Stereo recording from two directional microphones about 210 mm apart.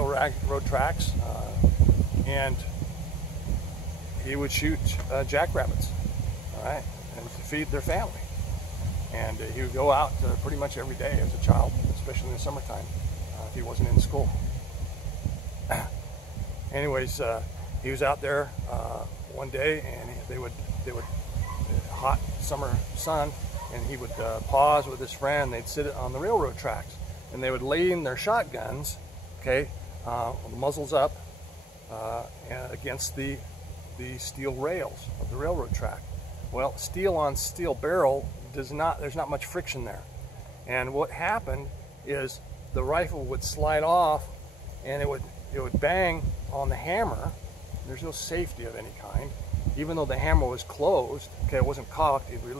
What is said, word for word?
road tracks, uh, and he would shoot uh, jackrabbits, all right, and to feed their family. And uh, he would go out uh, pretty much every day as a child, especially in the summertime, uh, if he wasn't in school. Anyways, uh, he was out there uh, one day, and they would, they would, uh, hot summer sun, and he would uh, pause with his friend. They'd sit on the railroad tracks, and they would lean their shotguns, okay, uh, muzzles up uh, against the the steel rails of the railroad track. Well, steel on steel barrel does not, there's not much friction there. And what happened is the rifle would slide off, and it would it would bang on the hammer. There's no safety of any kind, even though the hammer was closed. Okay, it wasn't cocked. It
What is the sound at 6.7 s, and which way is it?
Speech, 10° left (ahead or behind).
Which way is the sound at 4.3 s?
15° left (ahead or behind).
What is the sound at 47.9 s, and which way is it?
Speech, 20° left (ahead or behind).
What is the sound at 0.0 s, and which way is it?
Speech, 15° left (ahead or behind).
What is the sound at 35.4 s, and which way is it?
Speech, 5° left (ahead or behind).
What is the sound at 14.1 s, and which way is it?
Speech, 10° left (ahead or behind).